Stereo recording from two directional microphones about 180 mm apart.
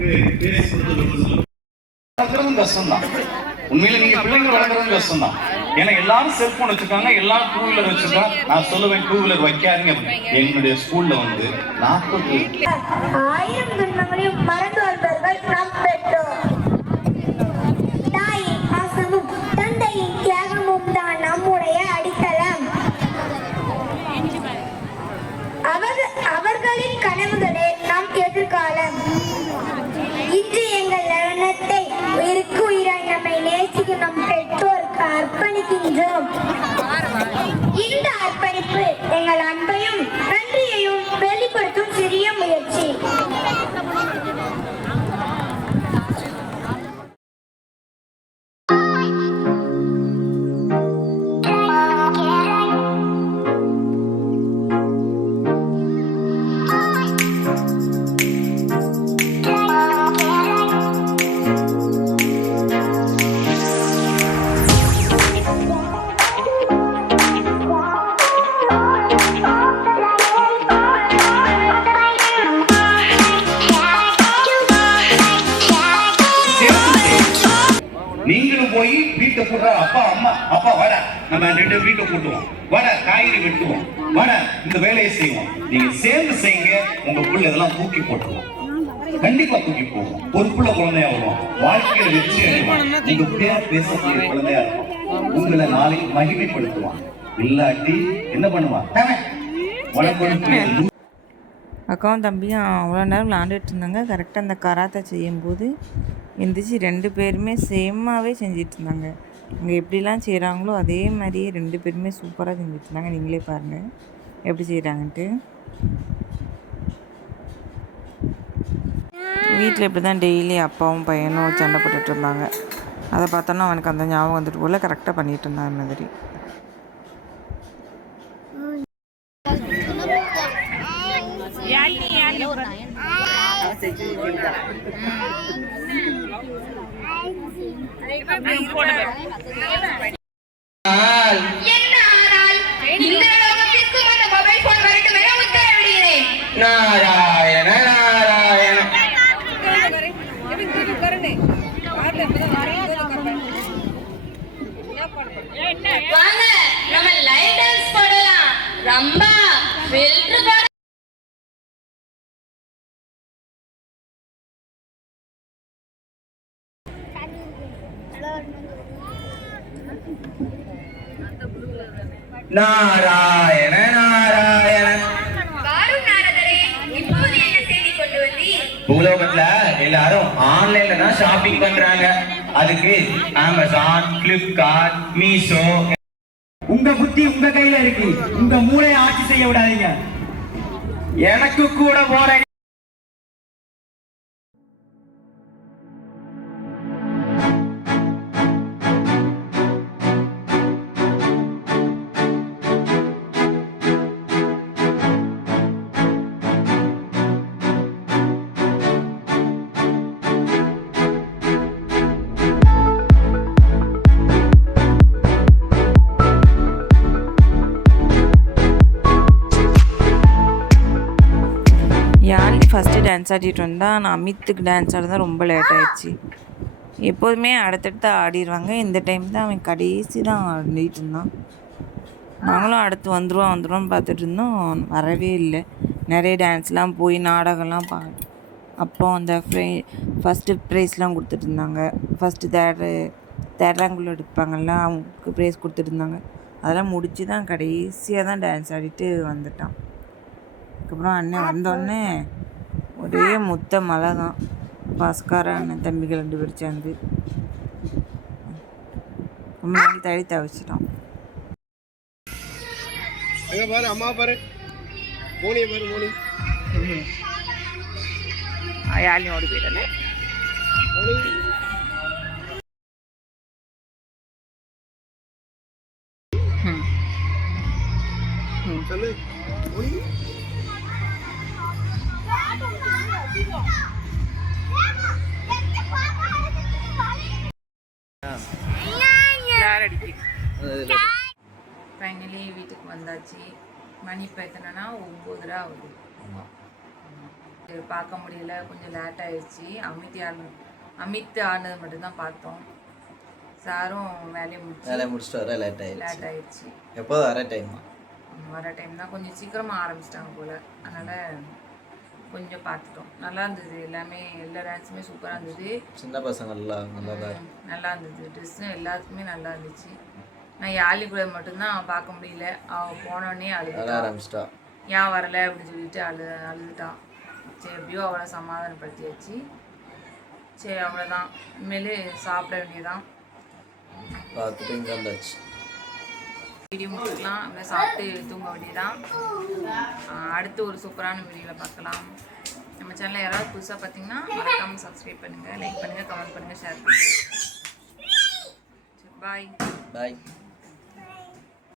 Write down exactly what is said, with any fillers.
கஷ்டம் தான். உண்மையில நீங்க பிள்ளைங்க வளர்க்கறதும் கஷ்டம் தான். ஏன்னா எல்லாரும் செல்போன் வச்சிருக்காங்க, எல்லாரும் டூ வீலர் வச்சிருக்காங்க. நான் சொல்லுவேன் டூ வீலர் வைக்காதீங்க. என்னுடைய ஸ்கூல்ல வந்து நாற்பது ஆயிரம் துன்பங்களையும் மறந்து வந்தவர்கள் நம் பெற்றோர். தாயின் பாசமும் தந்தையின் தியாகமும் தான் நம்முடைய அடித்தளம். அவர்களின் கனவுகளே நம் எதிர்காலம். இன்று எங்கள் லக்னத்தை உயிருக்கு உயிராய் நம்மை நேசிக்கும் நம் பெற்றோருக்கு அர்ப்பணிக்கின்றோம். இந்த அர்ப்பணிப்பு எங்கள் அன்பையும் நன்றியையும் வெளிப்படுத்தும் சிறிய முயற்சி. நீங்களும் போய் வீட்டை போடுற அப்பா அம்மா அப்பா வட நம்ம ரெண்டு வீட்டை போட்டுவோம், வட காய்கறி வெட்டுவோம், வட இந்த வேலையை செய்வோம். நீங்க சேர்ந்து செய்யுங்க, உங்க புள்ள இதெல்லாம் தூக்கி போட்டுருவோம். கண்டிப்பா தூக்கி போவோம். ஒரு புள்ள குழந்தையா வருவோம், வாழ்க்கையில வெற்றி அடைவோம். உங்க பிள்ளையா பேசக்கூடிய குழந்தையா இருக்கும், உங்களை நாளைக்கு மகிமைப்படுத்துவான். இல்லாட்டி என்ன பண்ணுவான்? அக்காவும் தம்பியும் அவ்வளோ நேரம் விளாண்டுட்டு இருந்தாங்க. கரெக்டாக அந்த கராத்தை செய்யும்போது எந்திரிச்சு ரெண்டு பேருமே சேமாகவே செஞ்சிட்டு இருந்தாங்க. இங்கே எப்படிலாம் செய்கிறாங்களோ அதே மாதிரியே ரெண்டு பேருமே சூப்பராக செஞ்சுட்டு இருந்தாங்க. நீங்களே பாருங்கள் எப்படி செய்கிறாங்கன்ட்டு. வீட்டில் இப்படி தான் டெய்லி அப்பாவும் பையனும் சண்டை போட்டுட்டு இருந்தாங்க. அதை பார்த்தோன்னா அவனுக்கு அந்த ஞாபகம் வந்துட்டு போல் கரெக்டாக பண்ணிகிட்டு இருந்தாங்க மாதிரி. நாராயண நாராயண வாங்க நம்ம லைட் டான்ஸ் போடலாம். ரம்பா ஃபில்டர் போட நாராயண நாராயண. பூலோகத்துல எல்லாரும் ஆன்லைன்ல தான் ஷாப்பிங் பண்றாங்க. அதுக்கு அமேசான், பிளிப்கார்ட், மீஷோ. உங்க புத்தி உங்க கையில இருக்கு. உங்க மூளையை ஆட்சி செய்ய விடாதீங்க. எனக்கு கூட போற யாழ்னி ஃபஸ்ட்டு டான்ஸ் ஆடிட்டு வந்தா, நான் அமித்துக்கு டான்ஸ் ஆட தான் ரொம்ப லேட் ஆகிடுச்சு. எப்போதுமே அடுத்தடுத்து ஆடிடுவாங்க, இந்த டைம் தான் அவன் கடைசி தான் ஆடிட்டு இருந்தான். நாங்களும் அடுத்து வந்துடுவோம் வந்துடுவோம்னு பார்த்துட்டு இருந்தோம், வரவே இல்லை. நிறைய டான்ஸ்லாம் போய் நாடகம்லாம் பா அப்போ அந்த ஃப்ரை ஃபஸ்ட்டு ப்ரைஸ்லாம் கொடுத்துட்டு இருந்தாங்க. ஃபஸ்ட்டு தேர்டு தேர்டாங்குள்ள எடுப்பாங்கள்ல, அவங்களுக்கு ப்ரைஸ் கொடுத்துட்டு இருந்தாங்க. அதெல்லாம் முடித்து தான் கடைசியாக தான் டான்ஸ் ஆடிட்டு வந்துட்டான். அதுக்கப்புறம் அண்ணன் வந்தோடனே ஒரே முத்த மழை தான். பாஸ்கார அண்ணன் தம்பிகள் ரெண்டு பேர் சேர்ந்து ரொம்ப நாள் தழி தவிச்சிட்டோம். யாழ்னி ஓடி போயிடல. ஃபைனலி வீட்டுக்கு வந்தாச்சு. மணி இப்போ எத்தனைனா ஒம்போதரை ஆகுது. பார்க்க முடியல, கொஞ்சம் லேட் ஆகிடுச்சு. அமித் ஆடு அமித் ஆடினது மட்டும்தான் பார்த்தோம். சாரும் வேலையை முடிச்சு வேலையை முடிச்சுட்டு வர லேட் ஆகிடுச்சு லேட் ஆகிடுச்சு எப்போ வர டைம் வர டைம் தான் கொஞ்சம் சீக்கிரமாக ஆரம்பிச்சிட்டாங்க போல். அதனால் கொஞ்சம் பார்த்துட்டோம். நல்லா இருந்தது, எல்லாமே எல்லா டான்ஸுமே சூப்பராக இருந்தது. சின்ன பசங்க நல்லா நல்லா நல்லா இருந்தது. ட்ரெஸ்ஸும் எல்லாத்துக்குமே நல்லா இருந்துச்சு. நான் யாழ்னி கூட மட்டும்தான் பார்க்க முடியல. அவள் போனோடனே அழுது ஆரம்பிச்சிட்டா. ஏன் வரலை அப்படின்னு சொல்லிட்டு அழு அழுதுட்டான். சரி எப்படியோ அவளை சமாதானப்படுத்தியாச்சு. சரி அவ்வளோதான், இனிமேல் சாப்பிட வேண்டியதான். பார்த்துட்டு இங்கே வந்தாச்சு. வீடியோ முடிச்சுக்கலாம், நம்ம சாப்பிட்டு தூங்க வேண்டியதான். அடுத்து ஒரு சூப்பரான வீடியோவில் பார்க்கலாம். நம்ம சேனலில் யாராவது புதுசாக பார்த்தீங்கன்னா மறக்காமல் சப்ஸ்கிரைப் பண்ணுங்கள், லைக் பண்ணுங்கள், கமெண்ட் பண்ணுங்கள், ஷேர் பண்ணுங்கள். பாய் பாய்.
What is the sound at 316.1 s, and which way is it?
Speech, centre (ahead or behind).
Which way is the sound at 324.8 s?
15° left (ahead or behind).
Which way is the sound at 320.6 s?
15° left (ahead or behind).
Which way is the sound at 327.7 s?
15° left (ahead or behind).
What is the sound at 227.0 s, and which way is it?
Speech, 55° right (ahead or behind).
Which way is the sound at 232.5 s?
45° right (ahead or behind).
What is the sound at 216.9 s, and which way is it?
Music, centre (ahead or behind).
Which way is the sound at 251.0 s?
30° right (ahead or behind).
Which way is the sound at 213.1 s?
Centre (ahead or behind).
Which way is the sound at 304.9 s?
Centre (ahead or behind).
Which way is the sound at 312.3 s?
15° left (ahead or behind).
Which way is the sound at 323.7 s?
Centre (ahead or behind).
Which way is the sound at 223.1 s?
55° right (ahead or behind).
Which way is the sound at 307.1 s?
Centre (ahead or behind).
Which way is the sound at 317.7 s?
15° left (ahead or behind).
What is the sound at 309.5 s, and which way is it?
Speech, 15° left (ahead or behind).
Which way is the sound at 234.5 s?
55° right (ahead or behind).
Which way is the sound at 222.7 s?
70° right (ahead or behind).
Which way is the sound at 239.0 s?
50° right (ahead or behind).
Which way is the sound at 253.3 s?
30° right (ahead or behind).